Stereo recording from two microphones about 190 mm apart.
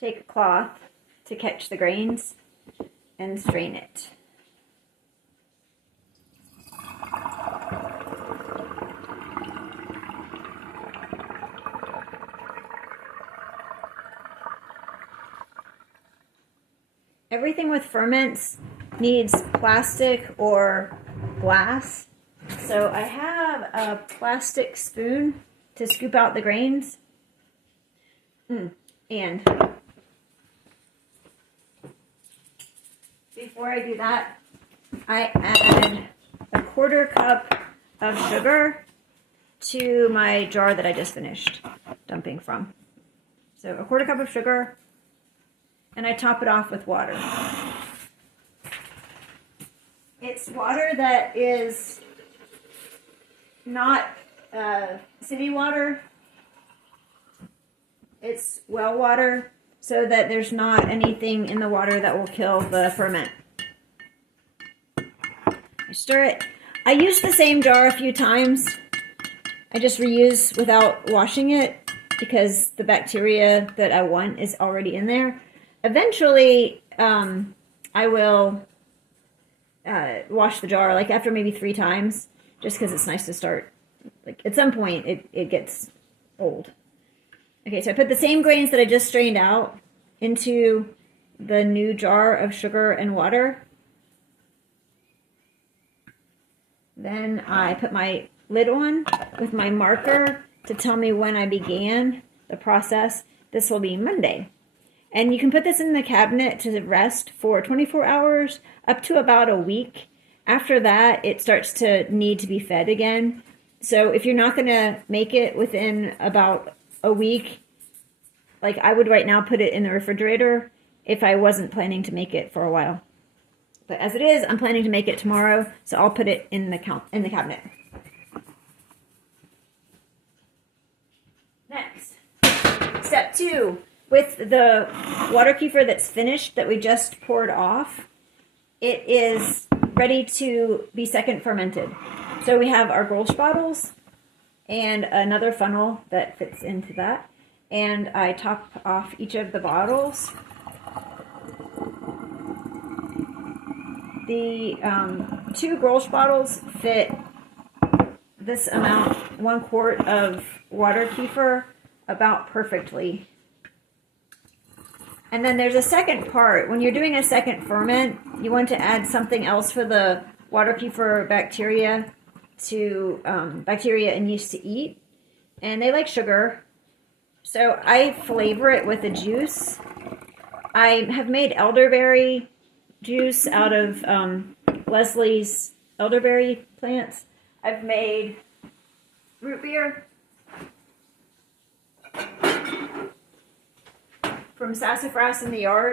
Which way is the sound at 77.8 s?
35° left (ahead or behind).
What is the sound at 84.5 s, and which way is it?
Speech, 35° left (ahead or behind).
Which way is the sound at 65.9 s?
30° left (ahead or behind).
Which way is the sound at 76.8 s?
35° left (ahead or behind).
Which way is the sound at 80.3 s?
35° left (ahead or behind).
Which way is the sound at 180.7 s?
30° left (ahead or behind).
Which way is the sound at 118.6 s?
35° left (ahead or behind).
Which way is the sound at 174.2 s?
25° left (ahead or behind).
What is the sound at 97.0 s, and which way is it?
Speech, 35° left (ahead or behind).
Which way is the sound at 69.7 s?
30° left (ahead or behind).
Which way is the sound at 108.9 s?
35° left (ahead or behind).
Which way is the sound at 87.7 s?
35° left (ahead or behind).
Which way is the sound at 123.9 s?
30° left (ahead or behind).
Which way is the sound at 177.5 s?
30° left (ahead or behind).